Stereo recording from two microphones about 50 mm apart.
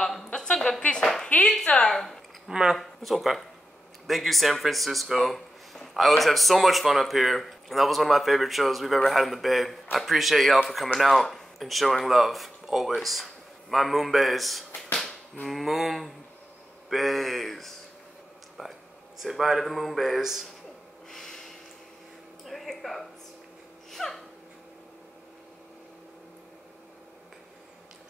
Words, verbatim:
Um, that's a good piece of pizza. Meh, it's okay. Thank you, San Francisco. I always have so much fun up here, and that was one of my favorite shows we've ever had in the Bay. I appreciate y'all for coming out and showing love, always. My Moonbays. Moonbays. Bye. Say bye to the Moonbays. They're hiccups.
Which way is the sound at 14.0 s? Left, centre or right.
Centre.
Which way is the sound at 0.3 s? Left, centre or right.
Centre.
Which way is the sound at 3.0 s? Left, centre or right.
Centre.